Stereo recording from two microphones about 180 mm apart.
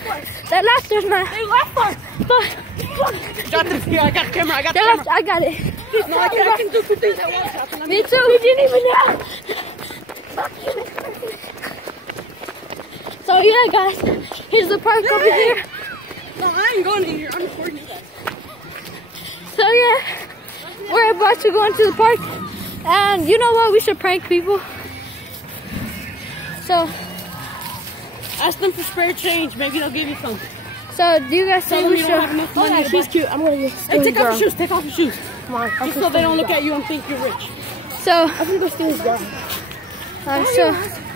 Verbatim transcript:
The left was my. The left one. Got the, yeah, I got the camera. I got the, the camera. Left, I got it. No, I can, I can do two things at once. Me too. We didn't even know. So yeah, guys, here's the park yeah. over here. No, I ain't going in here. I'm recording you guys. So yeah, we're about to go into the park, and you know what? We should prank people. So ask them for spare change. Maybe they'll give you some. So do you guys think we should? Oh yeah, she's cute. I'm gonna get. Hey, take off your shoes. Take off your shoes. Come on. Just so they don't look at you and think you're rich. So I'm gonna go steal his girl. Uh, so.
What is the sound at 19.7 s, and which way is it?
Speech, 20° left (ahead or behind).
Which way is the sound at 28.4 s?
35° left (ahead or behind).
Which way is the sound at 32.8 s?
40° right (ahead or behind).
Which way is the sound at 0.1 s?
10° left (ahead or behind).